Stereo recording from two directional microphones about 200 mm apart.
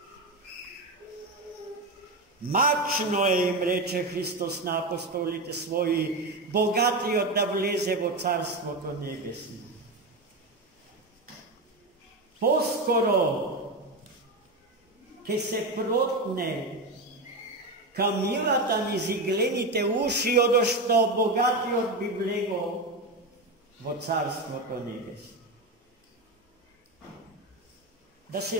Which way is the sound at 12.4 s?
45° right (ahead or behind).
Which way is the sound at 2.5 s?
40° right (ahead or behind).